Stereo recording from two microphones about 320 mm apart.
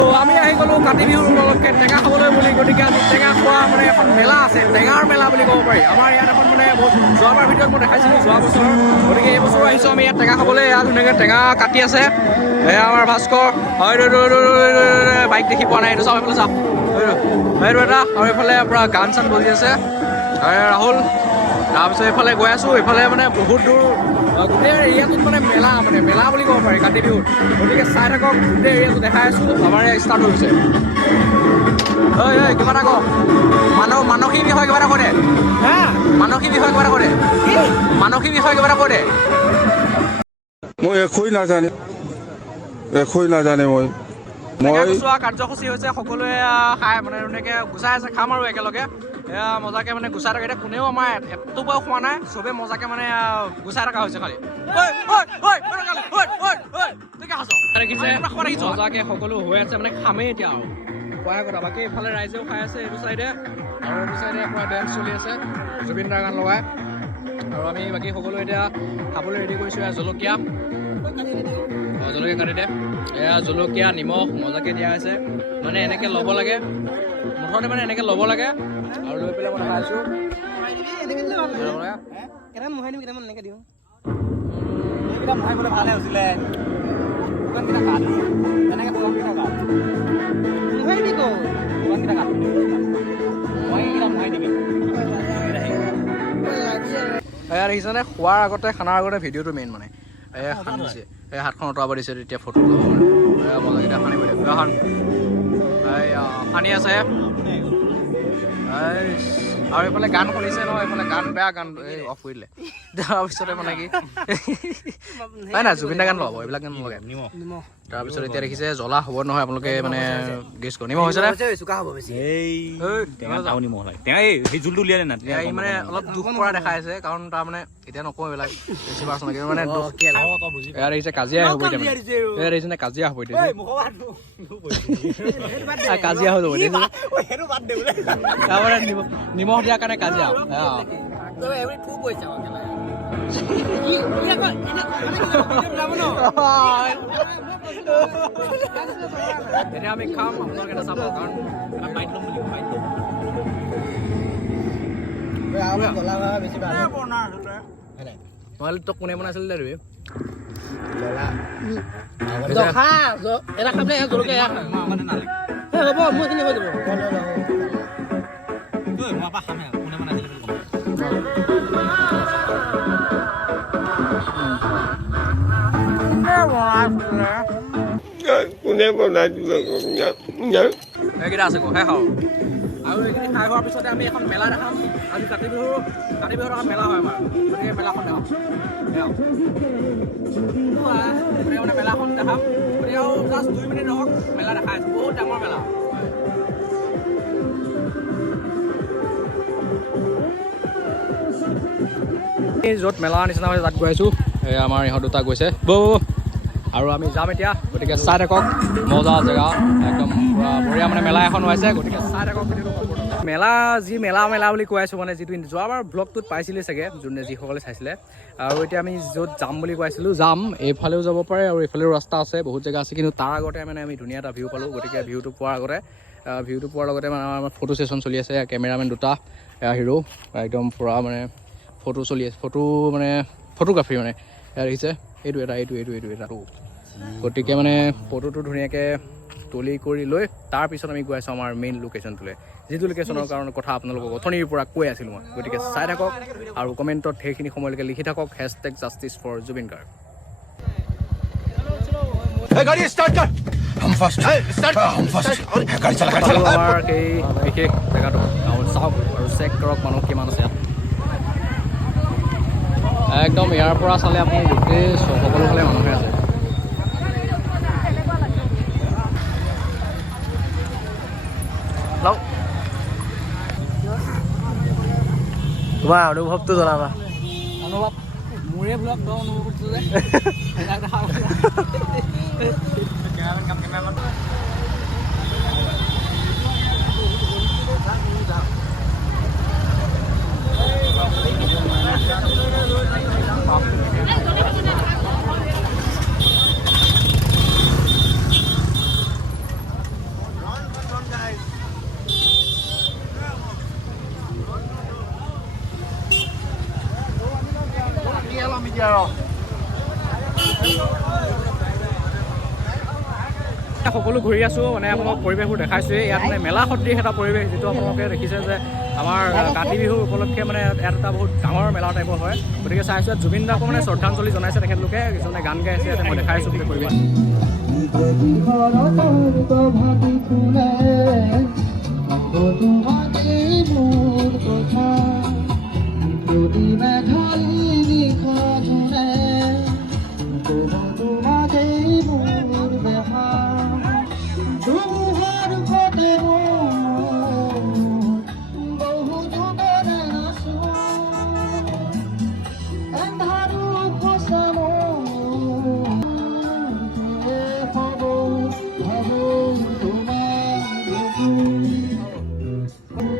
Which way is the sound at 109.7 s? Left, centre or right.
Centre.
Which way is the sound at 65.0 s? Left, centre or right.
Centre.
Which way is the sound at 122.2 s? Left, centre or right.
Left.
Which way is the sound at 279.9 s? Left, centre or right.
Centre.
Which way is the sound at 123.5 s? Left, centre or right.
Left.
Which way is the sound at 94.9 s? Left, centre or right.
Centre.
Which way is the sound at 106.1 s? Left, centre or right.
Centre.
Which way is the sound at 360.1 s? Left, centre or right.
Right.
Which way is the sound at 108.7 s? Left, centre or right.
Centre.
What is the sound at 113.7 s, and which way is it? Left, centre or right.
Speech, centre.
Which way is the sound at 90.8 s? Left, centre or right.
Centre.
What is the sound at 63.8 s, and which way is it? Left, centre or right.
Speech, centre.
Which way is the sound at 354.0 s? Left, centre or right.
Right.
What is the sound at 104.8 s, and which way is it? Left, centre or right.
Speech, right.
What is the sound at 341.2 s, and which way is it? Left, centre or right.
Music, right.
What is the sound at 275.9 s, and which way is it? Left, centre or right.
Speech, centre.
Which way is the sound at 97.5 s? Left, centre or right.
Centre.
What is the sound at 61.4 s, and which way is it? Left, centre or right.
A man's voice, centre.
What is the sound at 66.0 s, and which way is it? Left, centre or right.
A man's voice, centre.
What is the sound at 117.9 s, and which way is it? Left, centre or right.
Speech, centre.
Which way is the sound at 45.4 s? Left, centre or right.
Centre.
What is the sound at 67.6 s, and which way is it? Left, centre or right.
A man's voice, centre.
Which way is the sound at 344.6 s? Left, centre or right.
Centre.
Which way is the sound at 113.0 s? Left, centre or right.
Centre.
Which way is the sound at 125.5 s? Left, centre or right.
Centre.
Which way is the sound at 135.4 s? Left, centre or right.
Centre.